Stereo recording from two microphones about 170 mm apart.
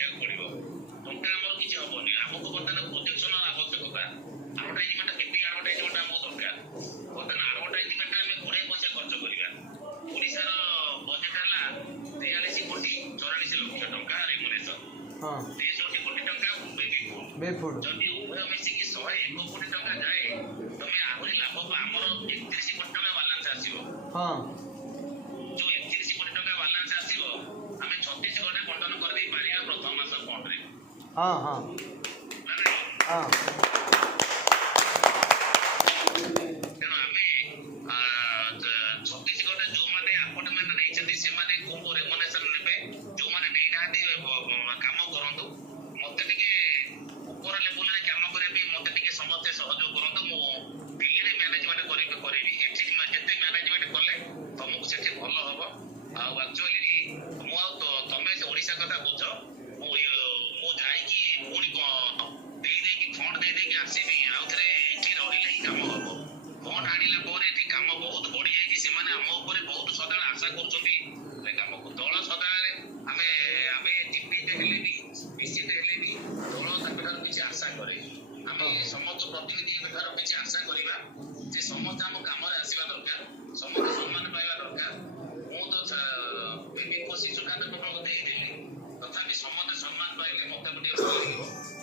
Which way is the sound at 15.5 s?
15° left (ahead or behind).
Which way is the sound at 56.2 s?
20° left (ahead or behind).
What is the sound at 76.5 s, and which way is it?
Television, 20° left (ahead or behind).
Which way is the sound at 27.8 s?
15° left (ahead or behind).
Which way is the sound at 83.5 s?
15° left (ahead or behind).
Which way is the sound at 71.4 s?
25° left (ahead or behind).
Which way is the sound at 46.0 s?
20° left (ahead or behind).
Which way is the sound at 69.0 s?
25° left (ahead or behind).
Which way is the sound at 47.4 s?
15° left (ahead or behind).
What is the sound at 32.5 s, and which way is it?
Clapping, 15° left (ahead or behind).